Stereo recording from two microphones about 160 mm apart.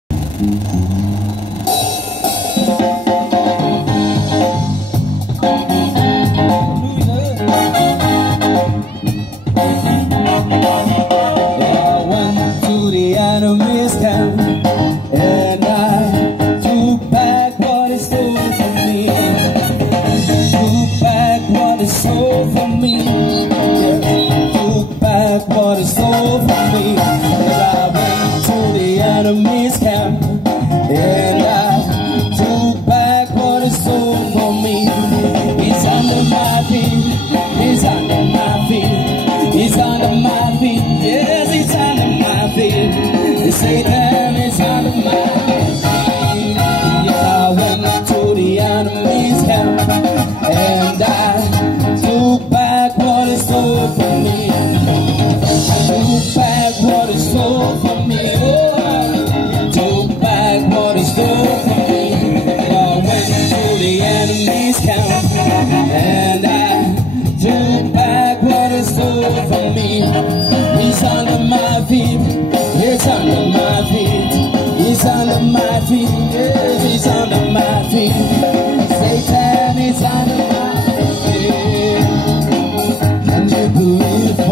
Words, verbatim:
Satan is under my feet. Yeah, I went to the enemy's camp and I took back what he stole from me. Took back what he stole from me. Oh, took back what he stole from me. I went to the enemy's camp and I took back what he stole from me. He's under my feet. It's under my feet, he's under my feet, yes, he's under my feet. Satan is under my feet. And you believe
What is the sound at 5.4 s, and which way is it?
Organ, 30° left (ahead or behind).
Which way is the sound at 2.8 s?
25° left (ahead or behind).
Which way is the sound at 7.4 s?
25° left (ahead or behind).